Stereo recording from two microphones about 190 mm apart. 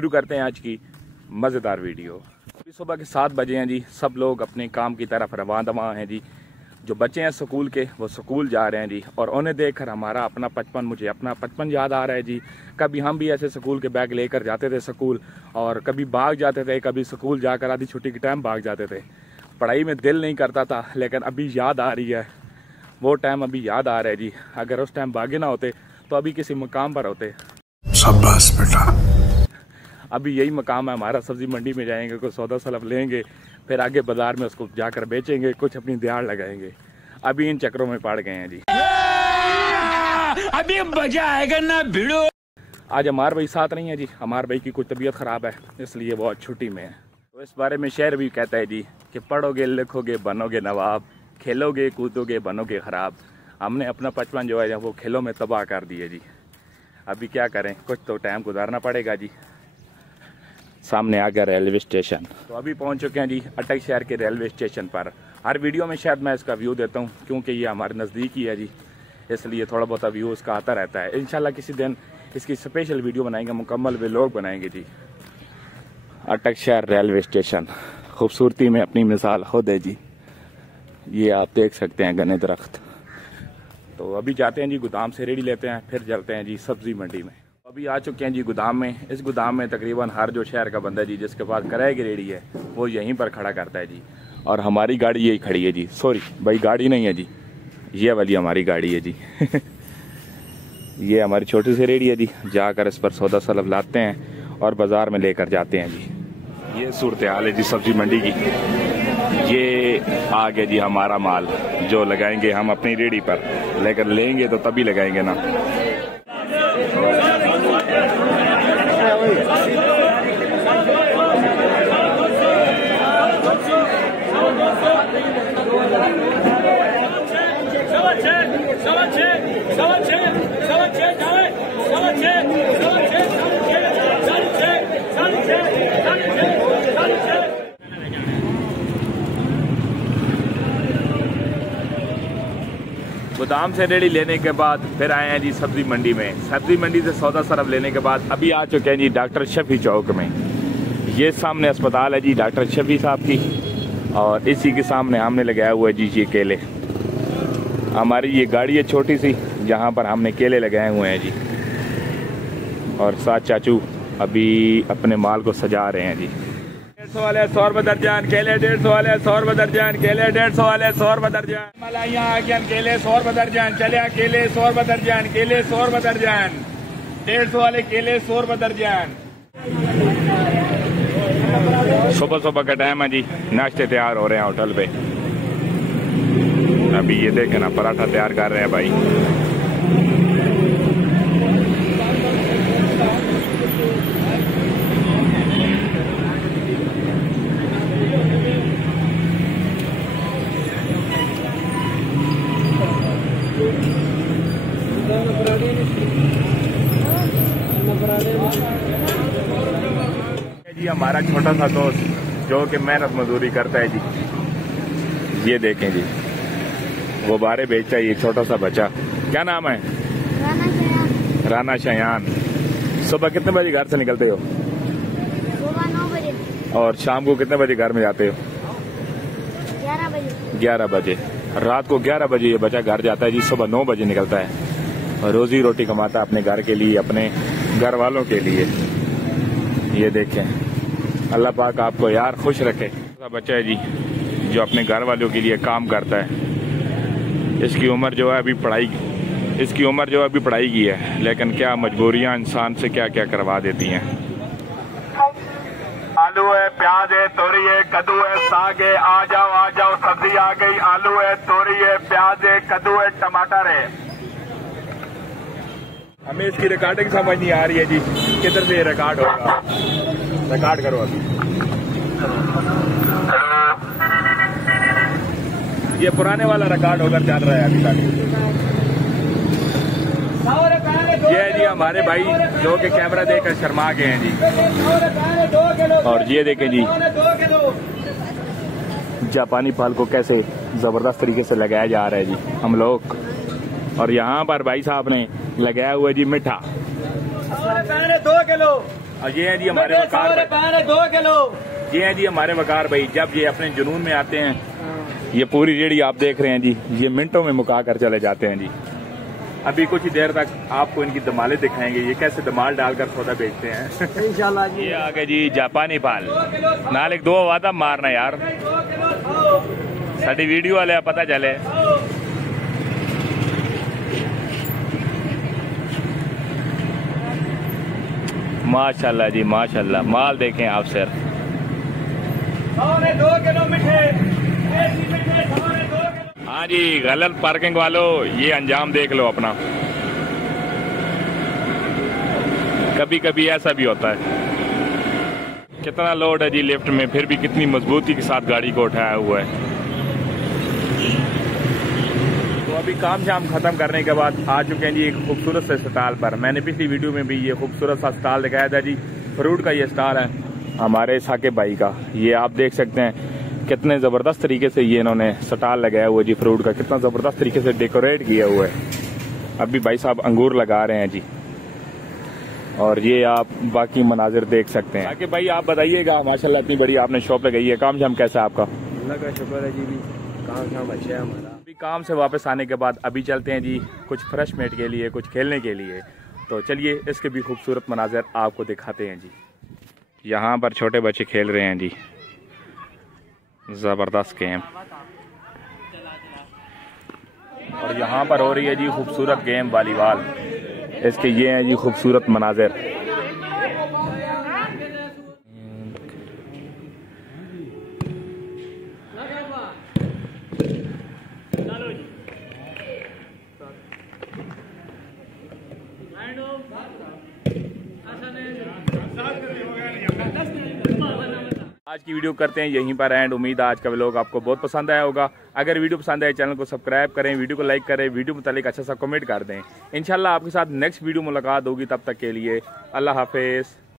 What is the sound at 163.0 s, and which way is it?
Speech, centre (ahead or behind).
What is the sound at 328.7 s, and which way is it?
A man's voice, 10° right (ahead or behind).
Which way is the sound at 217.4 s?
10° right (ahead or behind).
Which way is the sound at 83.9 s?
5° right (ahead or behind).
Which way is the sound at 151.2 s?
5° left (ahead or behind).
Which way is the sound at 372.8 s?
5° left (ahead or behind).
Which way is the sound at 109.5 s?
5° right (ahead or behind).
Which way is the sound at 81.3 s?
20° right (ahead or behind).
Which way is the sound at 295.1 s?
20° right (ahead or behind).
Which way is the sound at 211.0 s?
Centre (ahead or behind).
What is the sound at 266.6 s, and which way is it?
Speech, 10° left (ahead or behind).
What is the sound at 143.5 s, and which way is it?
Speech, centre (ahead or behind).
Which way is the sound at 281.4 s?
Centre (ahead or behind).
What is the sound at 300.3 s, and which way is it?
Speech, 30° left (ahead or behind).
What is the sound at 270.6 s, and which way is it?
Speech, centre (ahead or behind).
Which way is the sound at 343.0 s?
5° left (ahead or behind).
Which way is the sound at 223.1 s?
15° right (ahead or behind).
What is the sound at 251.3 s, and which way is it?
Speech, 5° left (ahead or behind).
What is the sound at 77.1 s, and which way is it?
Speech, 20° right (ahead or behind).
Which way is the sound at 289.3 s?
15° left (ahead or behind).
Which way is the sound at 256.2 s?
15° left (ahead or behind).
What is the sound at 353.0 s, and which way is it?
Speech, 5° right (ahead or behind).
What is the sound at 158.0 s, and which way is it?
Speech, centre (ahead or behind).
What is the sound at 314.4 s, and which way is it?
Speech, 15° left (ahead or behind).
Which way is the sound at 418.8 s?
80° left.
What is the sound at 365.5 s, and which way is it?
Speech, 5° right (ahead or behind).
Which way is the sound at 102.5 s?
Centre (ahead or behind).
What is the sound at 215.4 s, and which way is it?
Speech, 5° right (ahead or behind).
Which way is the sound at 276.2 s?
5° left (ahead or behind).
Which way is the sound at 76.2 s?
5° right (ahead or behind).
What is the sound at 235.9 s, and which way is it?
Speech, 15° right (ahead or behind).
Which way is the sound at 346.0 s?
Centre (ahead or behind).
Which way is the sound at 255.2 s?
20° left (ahead or behind).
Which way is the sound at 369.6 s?
Centre (ahead or behind).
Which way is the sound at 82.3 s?
25° right (ahead or behind).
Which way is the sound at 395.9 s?
45° left (ahead or behind).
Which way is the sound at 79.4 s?
15° right (ahead or behind).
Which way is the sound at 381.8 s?
Centre (ahead or behind).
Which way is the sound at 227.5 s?
10° right (ahead or behind).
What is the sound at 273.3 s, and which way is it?
Goose, 20° left (ahead or behind).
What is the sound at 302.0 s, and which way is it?
Speech, 15° right (ahead or behind).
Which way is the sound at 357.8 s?
10° right (ahead or behind).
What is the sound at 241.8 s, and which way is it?
Speech, 5° right (ahead or behind).